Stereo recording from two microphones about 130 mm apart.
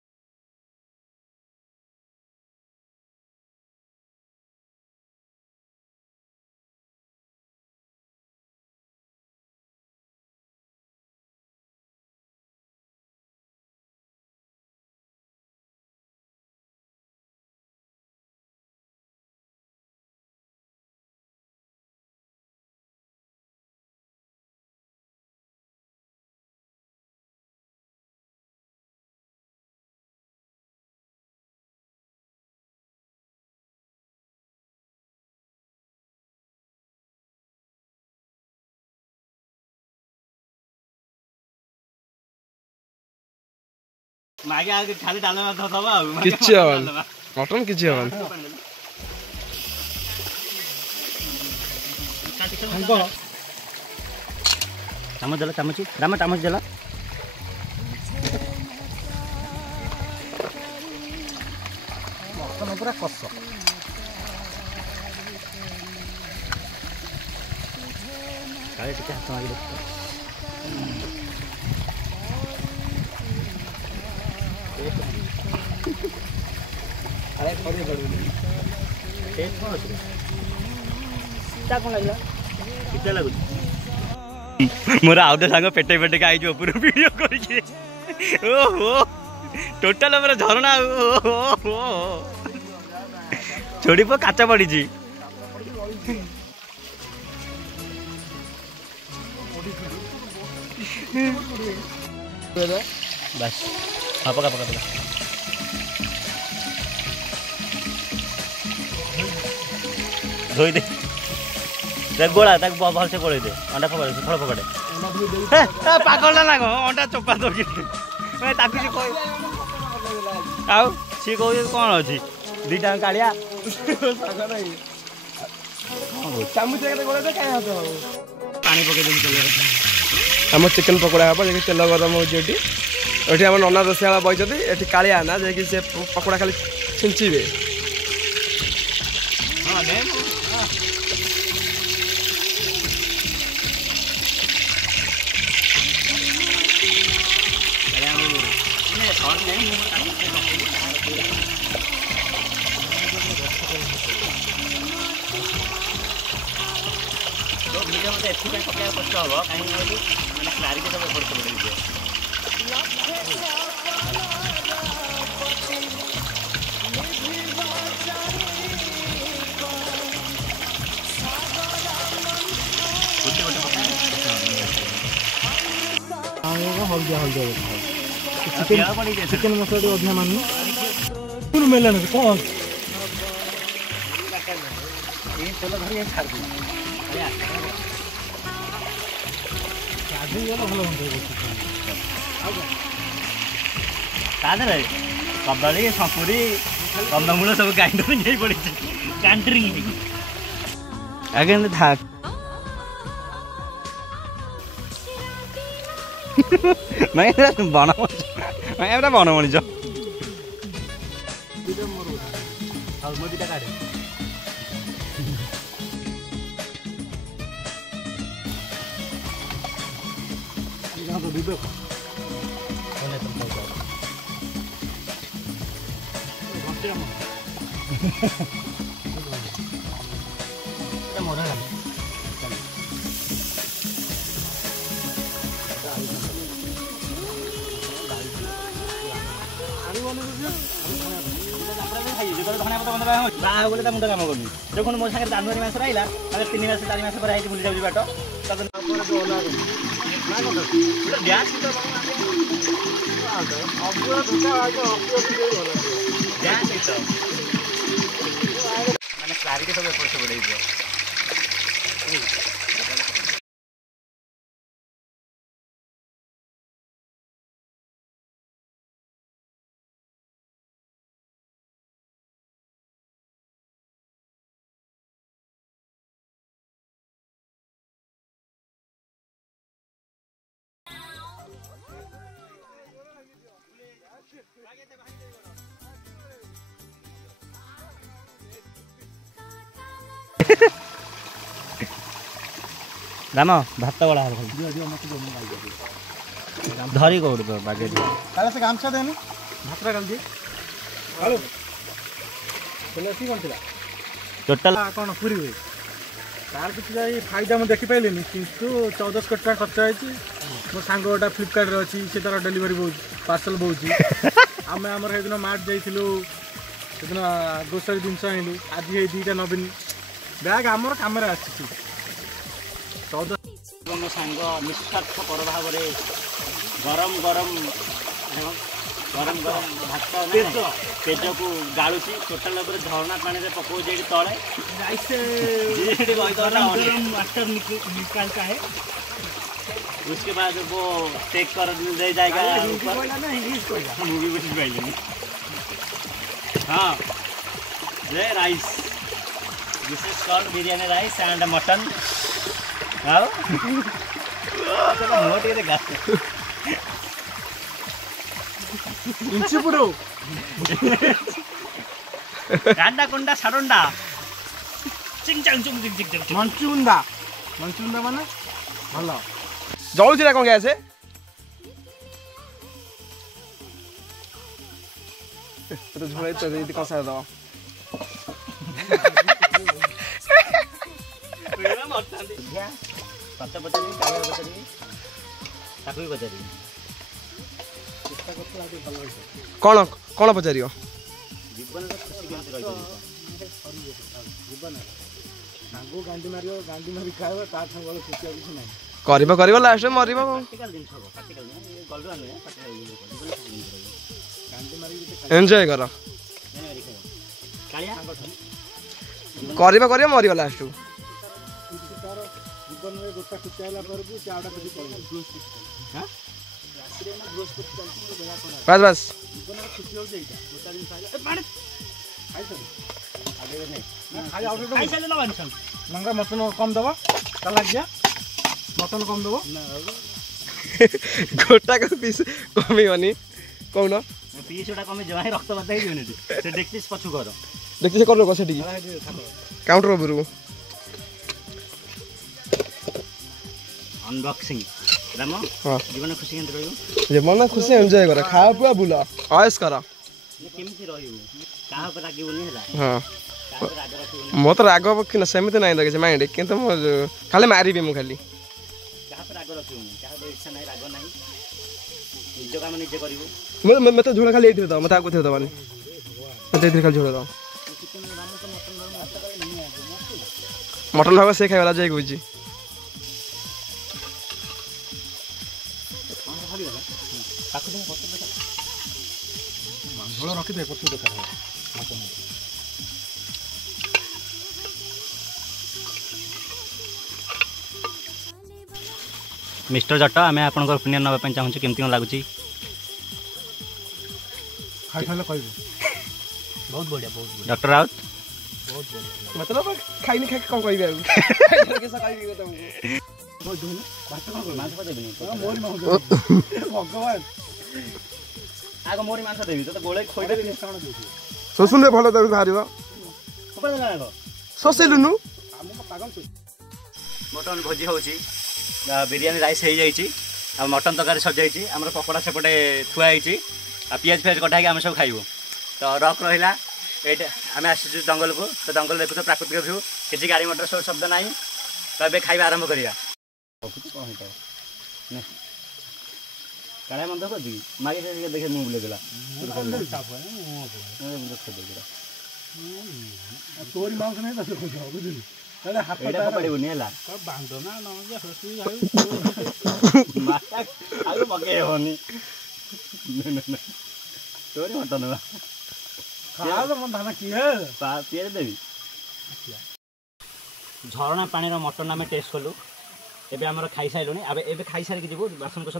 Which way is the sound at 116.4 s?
10° left (ahead or behind).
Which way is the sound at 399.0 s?
10° right (ahead or behind).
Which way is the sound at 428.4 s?
5° left (ahead or behind).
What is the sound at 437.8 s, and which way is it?
Speech, 60° left (ahead or behind).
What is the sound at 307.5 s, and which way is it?
Speech, 20° left (ahead or behind).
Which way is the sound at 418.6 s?
15° left (ahead or behind).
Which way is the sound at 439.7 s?
15° left (ahead or behind).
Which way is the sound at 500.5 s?
10° right (ahead or behind).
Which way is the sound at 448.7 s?
55° right (ahead or behind).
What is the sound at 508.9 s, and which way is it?
Speech, 35° right (ahead or behind).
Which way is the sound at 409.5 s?
25° left (ahead or behind).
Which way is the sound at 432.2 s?
15° left (ahead or behind).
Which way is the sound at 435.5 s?
20° left (ahead or behind).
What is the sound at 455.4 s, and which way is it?
Speech, 15° left (ahead or behind).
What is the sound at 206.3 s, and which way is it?
Speech, 10° right (ahead or behind).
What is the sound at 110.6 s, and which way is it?
Speech, centre (ahead or behind).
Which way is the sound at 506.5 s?
10° right (ahead or behind).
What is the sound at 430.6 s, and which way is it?
Speech, 10° left (ahead or behind).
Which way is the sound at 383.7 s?
25° left (ahead or behind).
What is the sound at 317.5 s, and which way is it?
Speech, 15° left (ahead or behind).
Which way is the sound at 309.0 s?
15° left (ahead or behind).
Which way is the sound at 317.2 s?
30° left (ahead or behind).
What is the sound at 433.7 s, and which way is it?
Speech, 30° left (ahead or behind).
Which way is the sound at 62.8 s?
25° right (ahead or behind).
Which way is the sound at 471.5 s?
10° left (ahead or behind).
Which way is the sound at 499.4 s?
25° right (ahead or behind).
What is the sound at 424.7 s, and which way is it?
Speech, 40° left (ahead or behind).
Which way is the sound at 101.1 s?
Centre (ahead or behind).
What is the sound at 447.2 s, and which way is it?
Speech, 55° right (ahead or behind).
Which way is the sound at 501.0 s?
5° right (ahead or behind).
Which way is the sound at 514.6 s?
30° right (ahead or behind).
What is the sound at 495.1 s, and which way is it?
Speech, 20° right (ahead or behind).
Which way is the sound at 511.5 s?
25° right (ahead or behind).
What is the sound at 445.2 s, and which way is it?
Speech, 5° left (ahead or behind).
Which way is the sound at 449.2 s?
15° right (ahead or behind).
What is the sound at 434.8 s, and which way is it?
Speech, 5° left (ahead or behind).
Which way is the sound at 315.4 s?
25° left (ahead or behind).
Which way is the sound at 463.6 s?
90° left.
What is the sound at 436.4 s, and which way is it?
Cricket, 15° right (ahead or behind).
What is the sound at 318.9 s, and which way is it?
Speech, 30° left (ahead or behind).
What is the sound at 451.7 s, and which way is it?
Speech, centre (ahead or behind).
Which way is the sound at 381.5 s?
15° right (ahead or behind).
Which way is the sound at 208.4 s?
5° right (ahead or behind).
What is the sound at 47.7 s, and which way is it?
Speech, 10° left (ahead or behind).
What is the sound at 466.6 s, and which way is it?
Speech, 90° left.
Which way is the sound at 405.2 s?
5° left (ahead or behind).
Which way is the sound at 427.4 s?
15° left (ahead or behind).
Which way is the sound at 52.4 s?
85° left.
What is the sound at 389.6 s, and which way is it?
Speech, 5° right (ahead or behind).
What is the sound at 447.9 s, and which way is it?
Speech, 65° right (ahead or behind).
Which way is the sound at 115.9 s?
30° left (ahead or behind).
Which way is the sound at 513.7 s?
45° right (ahead or behind).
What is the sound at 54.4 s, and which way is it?
Music, 30° left (ahead or behind).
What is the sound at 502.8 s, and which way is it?
Speech, centre (ahead or behind).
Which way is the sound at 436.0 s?
10° left (ahead or behind).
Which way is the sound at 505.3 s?
25° right (ahead or behind).